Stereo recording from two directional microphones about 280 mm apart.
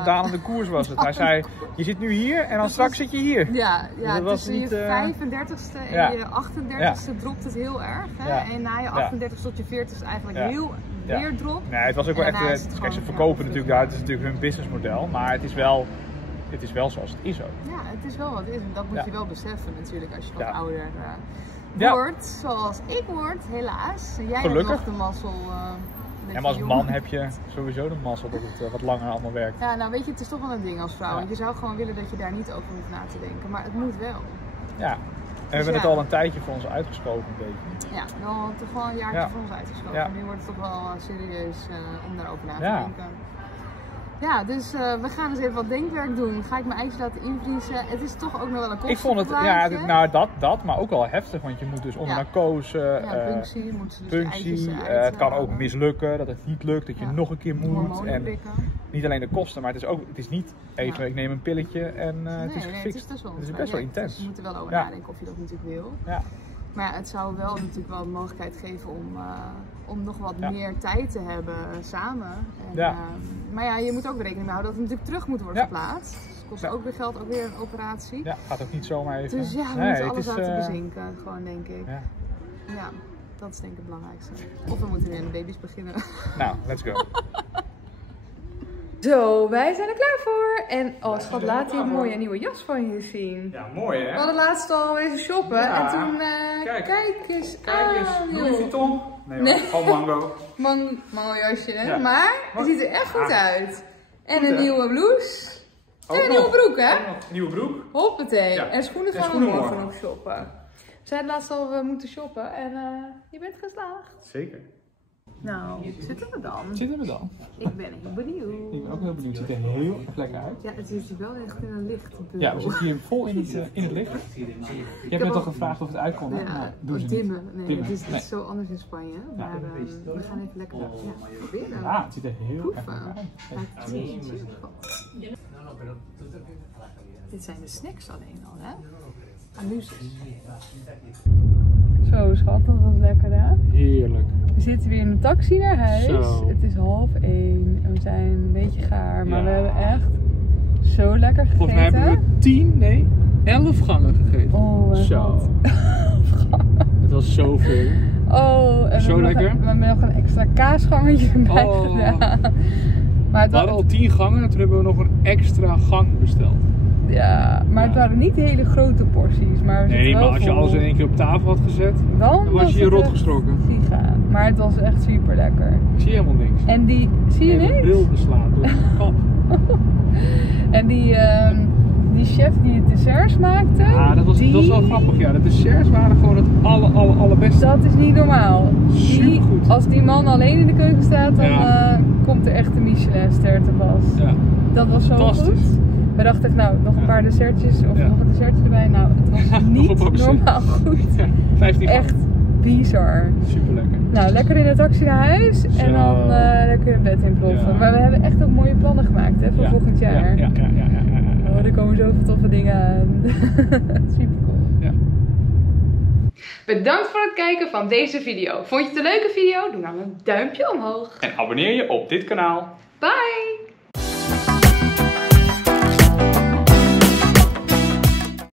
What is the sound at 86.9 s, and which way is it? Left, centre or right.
A woman's voice, centre.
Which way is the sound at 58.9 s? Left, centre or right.
Centre.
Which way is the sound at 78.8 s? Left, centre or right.
Centre.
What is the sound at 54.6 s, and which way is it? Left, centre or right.
A woman's voice, centre.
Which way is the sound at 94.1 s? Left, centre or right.
Centre.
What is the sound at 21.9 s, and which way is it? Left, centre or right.
Speech, centre.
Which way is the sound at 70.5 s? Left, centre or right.
Centre.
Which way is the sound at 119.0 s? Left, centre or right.
Centre.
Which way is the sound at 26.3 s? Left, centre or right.
Centre.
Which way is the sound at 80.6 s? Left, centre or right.
Centre.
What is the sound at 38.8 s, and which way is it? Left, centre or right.
Speech, centre.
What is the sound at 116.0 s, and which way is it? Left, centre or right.
Speech, centre.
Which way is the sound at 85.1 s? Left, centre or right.
Centre.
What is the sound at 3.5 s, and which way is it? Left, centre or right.
Speech, centre.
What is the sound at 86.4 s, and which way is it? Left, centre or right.
A woman's voice, centre.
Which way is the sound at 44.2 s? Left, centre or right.
Centre.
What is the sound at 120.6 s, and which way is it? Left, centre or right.
Speech, centre.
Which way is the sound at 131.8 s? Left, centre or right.
Centre.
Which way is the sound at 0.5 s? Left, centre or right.
Centre.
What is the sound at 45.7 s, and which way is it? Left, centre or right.
A woman's voice, centre.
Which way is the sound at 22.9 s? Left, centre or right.
Centre.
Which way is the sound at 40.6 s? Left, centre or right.
Centre.